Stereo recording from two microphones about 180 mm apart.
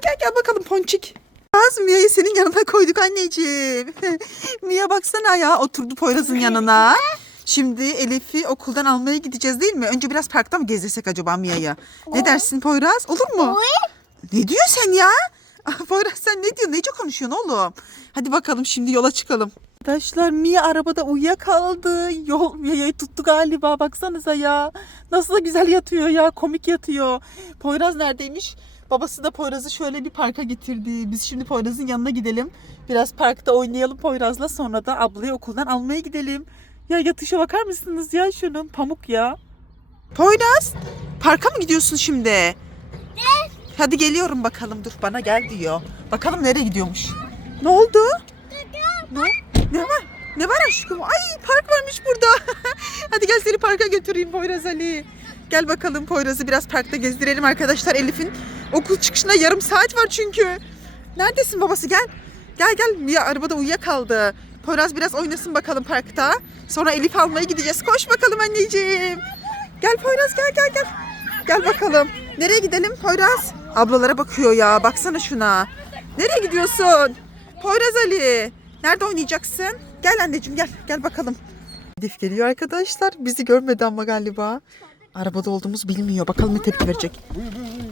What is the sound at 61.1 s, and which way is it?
A woman's voice, 25° left (ahead or behind).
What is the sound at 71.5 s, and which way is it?
Speech, 15° left (ahead or behind).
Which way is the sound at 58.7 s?
Centre (ahead or behind).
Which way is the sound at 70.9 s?
55° left (ahead or behind).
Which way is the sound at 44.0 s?
Centre (ahead or behind).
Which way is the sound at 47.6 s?
15° left (ahead or behind).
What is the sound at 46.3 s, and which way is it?
A woman's voice, 20° left (ahead or behind).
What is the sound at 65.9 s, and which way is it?
A woman's voice, centre (ahead or behind).